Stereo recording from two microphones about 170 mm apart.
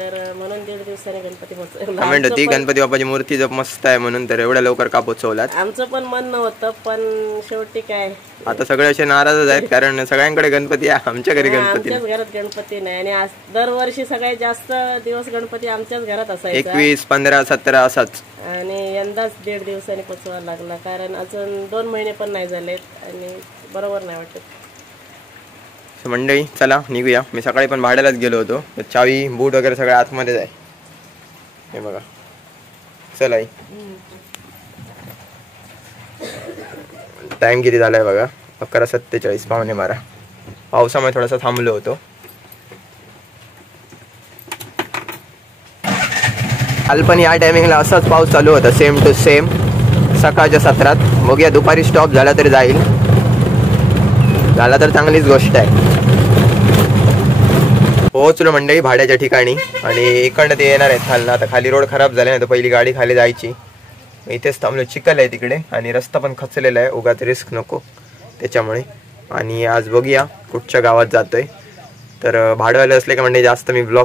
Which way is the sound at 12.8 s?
45° right (ahead or behind).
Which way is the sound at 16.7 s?
5° right (ahead or behind).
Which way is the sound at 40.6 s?
Centre (ahead or behind).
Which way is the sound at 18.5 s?
40° right (ahead or behind).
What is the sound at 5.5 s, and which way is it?
A woman's voice, 35° right (ahead or behind).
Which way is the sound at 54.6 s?
Centre (ahead or behind).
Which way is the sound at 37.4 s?
10° right (ahead or behind).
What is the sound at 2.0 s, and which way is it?
Speech, 5° right (ahead or behind).